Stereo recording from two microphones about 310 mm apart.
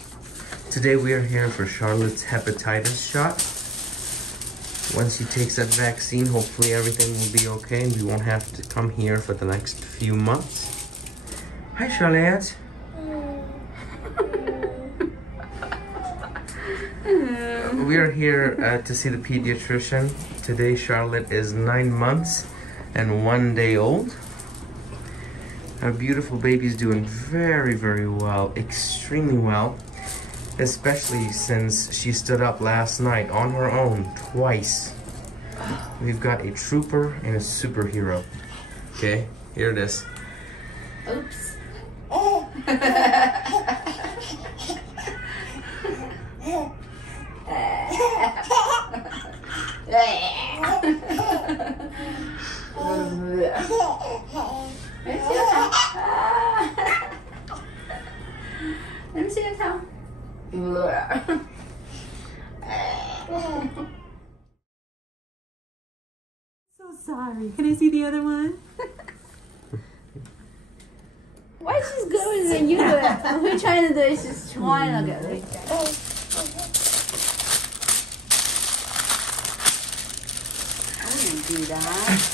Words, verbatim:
Today we are here for Charlotte's hepatitis shot. Once she takes that vaccine, hopefully everything will be okay and we won't have to come here for the next few months. Hi, Charlotte. We are here uh, to see the pediatrician. Today Charlotte is nine months and one day old. Our beautiful baby is doing very, very well, extremely well. Especially since she stood up last night on her own twice. We've got a trooper and a superhero. Okay, here it is. Oops. Let me see your tongue. So sorry. Can I see the other one? Why she's going than you do it? What we're trying to do is just trying to get it. I wouldn't do that.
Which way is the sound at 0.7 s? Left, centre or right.
Centre.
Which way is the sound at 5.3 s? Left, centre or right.
Centre.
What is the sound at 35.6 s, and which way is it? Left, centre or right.
Speech, centre.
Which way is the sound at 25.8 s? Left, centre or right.
Centre.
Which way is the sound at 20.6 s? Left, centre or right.
Centre.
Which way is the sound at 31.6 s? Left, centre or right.
Right.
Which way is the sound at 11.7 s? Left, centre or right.
Centre.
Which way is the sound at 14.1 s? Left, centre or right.
Centre.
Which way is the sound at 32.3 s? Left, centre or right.
Centre.